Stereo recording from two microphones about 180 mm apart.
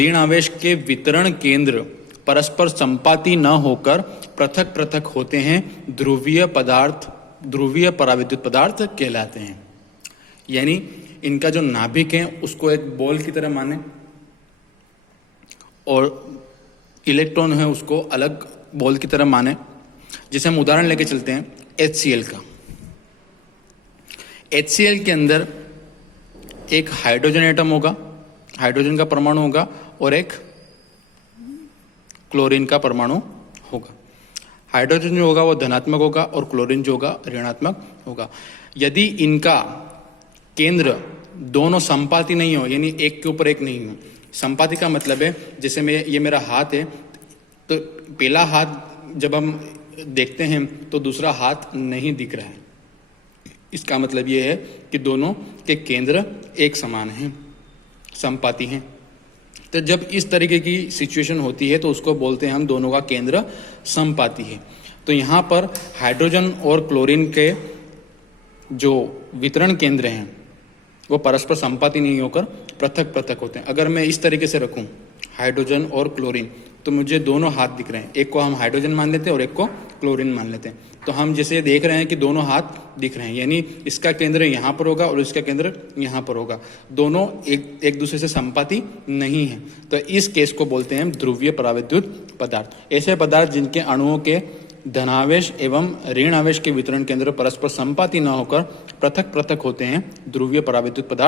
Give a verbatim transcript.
ऋण आवेश के वितरण केंद्र परस्पर संपाती न होकर पृथक पृथक होते हैं, ध्रुवीय पदार्थ ध्रुवीय पराविद्युत पदार्थ कहलाते हैं। यानी इनका जो नाभिक है उसको एक बॉल की तरह माने और इलेक्ट्रॉन है उसको अलग बॉल की तरह माने। जैसे हम उदाहरण लेके चलते हैं एच सी एल का। एच सी एल के अंदर एक हाइड्रोजन एटम होगा, हाइड्रोजन का परमाणु होगा, और एक क्लोरीन का परमाणु होगा। हाइड्रोजन जो होगा वो धनात्मक होगा और क्लोरीन जो होगा ऋणात्मक होगा। यदि इनका केंद्र दोनों संपाती नहीं हो, यानी एक के ऊपर एक नहीं हो। संपाती का मतलब है जैसे मैं ये मेरा हाथ है तो पहला हाथ जब हम देखते हैं तो दूसरा हाथ नहीं दिख रहा है, इसका मतलब ये है कि दोनों के केंद्र एक समान हैं, संपाती हैं। तो जब इस तरीके की सिचुएशन होती है तो उसको बोलते हैं हम दोनों का केंद्र संपाती है। तो यहाँ पर हाइड्रोजन और क्लोरीन के जो वितरण केंद्र हैं वो परस्पर संपाती नहीं होकर पृथक पृथक होते हैं। अगर मैं इस तरीके से रखूं हाइड्रोजन और क्लोरीन तो मुझे दोनों हाथ दिख रहे हैं, एक को हम हाइड्रोजन मान लेते हैं और एक को क्लोरीन मान लेते हैं। तो हम जैसे देख रहे हैं कि दोनों हाथ दिख रहे हैं, यानी इसका केंद्र यहाँ पर होगा और इसका केंद्र यहाँ पर होगा, दोनों एक एक दूसरे से संपाती नहीं है। तो इस केस को बोलते हैं ध्रुवीय पराविद्युत पदार्थ। ऐसे पदार्थ जिनके अणुओं के धनावेश एवं ऋण आवेश के वितरण केंद्र परस्पर संपाती न होकर पृथक पृथक होते हैं ध्रुवीय पराविद्युत पदार्थ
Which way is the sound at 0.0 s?
50° left (ahead or behind).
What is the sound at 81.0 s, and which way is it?
A man's voice, 40° left (ahead or behind).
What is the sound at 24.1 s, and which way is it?
A man's voice, 50° left (ahead or behind).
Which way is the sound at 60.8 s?
40° left (ahead or behind).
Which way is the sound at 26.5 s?
50° left (ahead or behind).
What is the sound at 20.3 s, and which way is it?
A man's voice, 50° left (ahead or behind).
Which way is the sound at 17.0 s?
50° left (ahead or behind).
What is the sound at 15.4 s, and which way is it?
Chewing, 50° left (ahead or behind).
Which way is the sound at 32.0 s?
45° left (ahead or behind).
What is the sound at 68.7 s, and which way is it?
A man's voice, 35° left (ahead or behind).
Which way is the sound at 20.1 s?
45° left (ahead or behind).